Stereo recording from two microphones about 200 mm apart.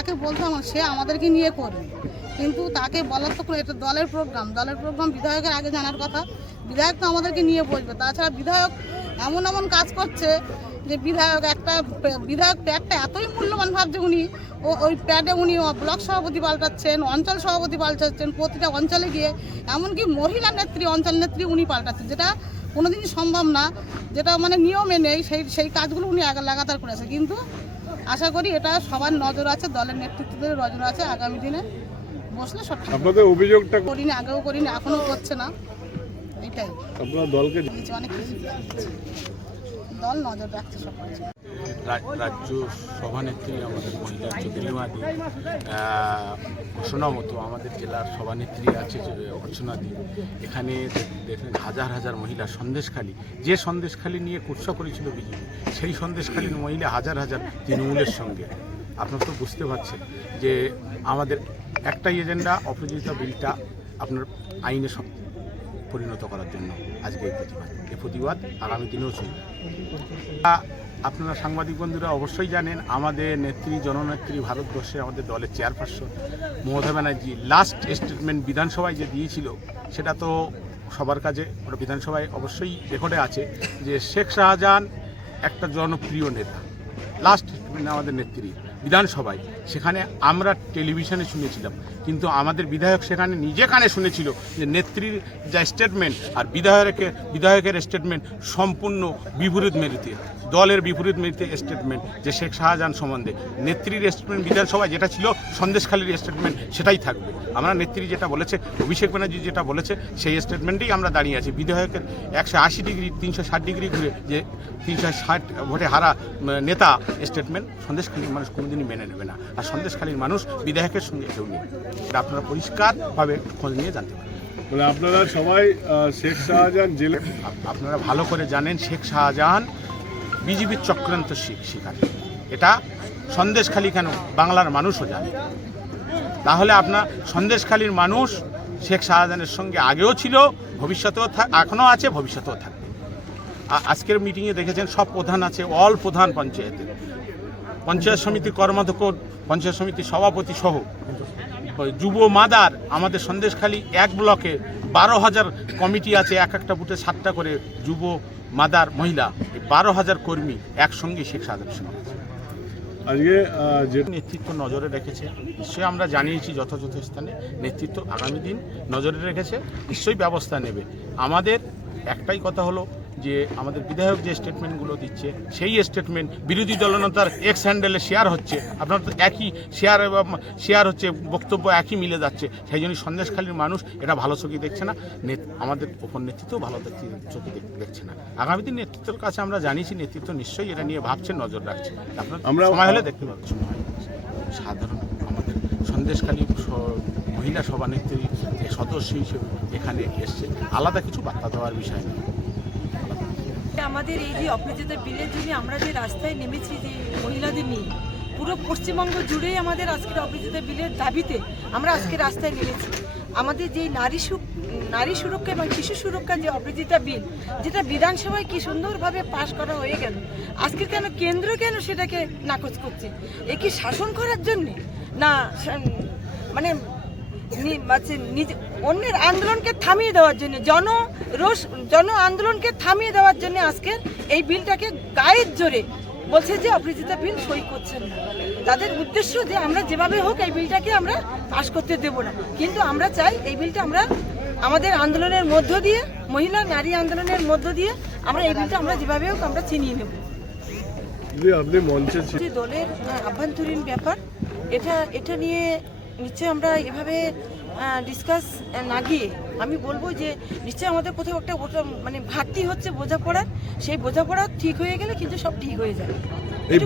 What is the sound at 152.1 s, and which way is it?
A man's voice, 5° left (ahead or behind).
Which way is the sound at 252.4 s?
Centre (ahead or behind).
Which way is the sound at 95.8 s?
Centre (ahead or behind).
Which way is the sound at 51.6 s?
Centre (ahead or behind).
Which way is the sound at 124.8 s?
60° left (ahead or behind).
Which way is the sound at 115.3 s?
Centre (ahead or behind).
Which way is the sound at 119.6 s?
Centre (ahead or behind).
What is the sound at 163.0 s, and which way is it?
Speech, 60° left (ahead or behind).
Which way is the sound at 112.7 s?
35° left (ahead or behind).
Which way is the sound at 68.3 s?
Centre (ahead or behind).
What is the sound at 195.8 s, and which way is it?
A man's voice, centre (ahead or behind).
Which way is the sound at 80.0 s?
5° right (ahead or behind).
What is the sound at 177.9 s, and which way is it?
A man's voice, 5° right (ahead or behind).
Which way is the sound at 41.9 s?
Centre (ahead or behind).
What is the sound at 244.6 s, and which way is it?
Speech, 5° right (ahead or behind).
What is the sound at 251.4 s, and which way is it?
Speech, 60° left (ahead or behind).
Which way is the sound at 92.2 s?
Centre (ahead or behind).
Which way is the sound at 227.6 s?
5° right (ahead or behind).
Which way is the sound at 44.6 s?
Centre (ahead or behind).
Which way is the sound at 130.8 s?
Centre (ahead or behind).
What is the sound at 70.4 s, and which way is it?
A man's voice, 5° right (ahead or behind).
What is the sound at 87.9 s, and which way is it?
Speech, 10° right (ahead or behind).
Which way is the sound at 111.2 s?
Centre (ahead or behind).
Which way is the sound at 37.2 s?
60° left (ahead or behind).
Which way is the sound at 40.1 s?
10° left (ahead or behind).